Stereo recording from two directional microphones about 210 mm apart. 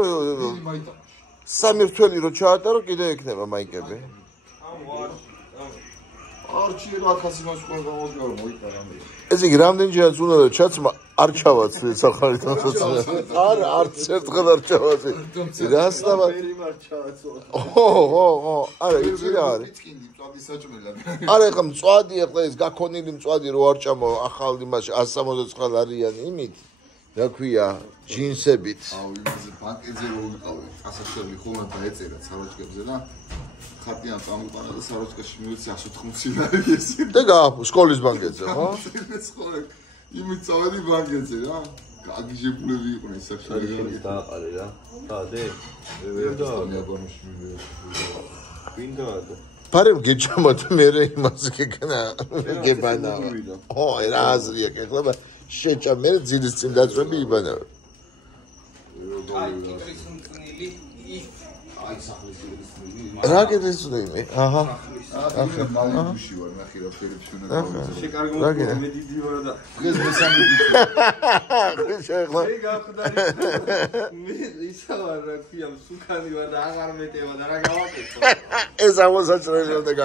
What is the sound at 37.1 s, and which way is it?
Speech, 30° left (ahead or behind).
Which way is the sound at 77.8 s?
Centre (ahead or behind).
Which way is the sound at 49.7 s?
35° left (ahead or behind).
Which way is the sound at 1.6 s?
10° left (ahead or behind).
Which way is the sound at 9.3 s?
10° left (ahead or behind).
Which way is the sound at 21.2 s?
5° left (ahead or behind).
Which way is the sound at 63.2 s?
25° left (ahead or behind).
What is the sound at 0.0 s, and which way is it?
Speech, 15° left (ahead or behind).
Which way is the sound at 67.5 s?
15° left (ahead or behind).